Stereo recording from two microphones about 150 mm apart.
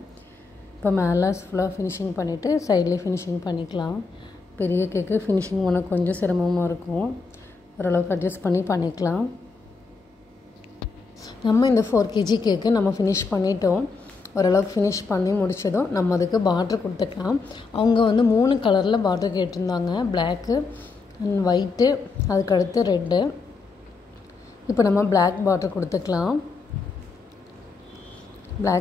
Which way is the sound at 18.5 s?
30° left (ahead or behind).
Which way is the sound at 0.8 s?
20° left (ahead or behind).